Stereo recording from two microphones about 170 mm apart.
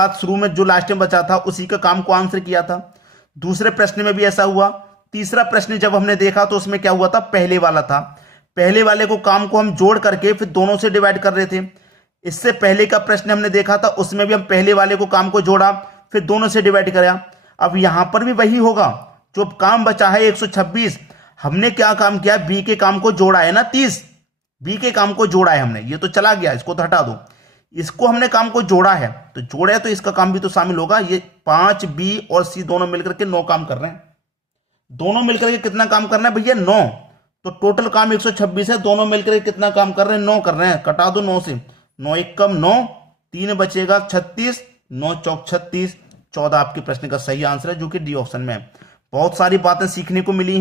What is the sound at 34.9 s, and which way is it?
A man's voice, 40° left (ahead or behind).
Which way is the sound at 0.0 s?
20° left (ahead or behind).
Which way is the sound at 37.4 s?
30° left (ahead or behind).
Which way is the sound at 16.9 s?
20° left (ahead or behind).